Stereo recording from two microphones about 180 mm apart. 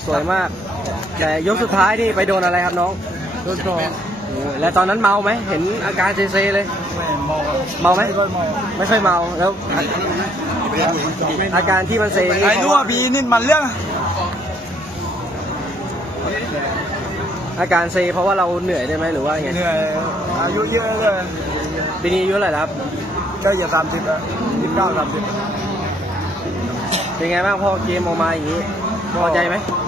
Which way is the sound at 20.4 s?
20° right (ahead or behind).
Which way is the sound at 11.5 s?
15° right (ahead or behind).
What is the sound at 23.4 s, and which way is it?
Speech, 15° right (ahead or behind).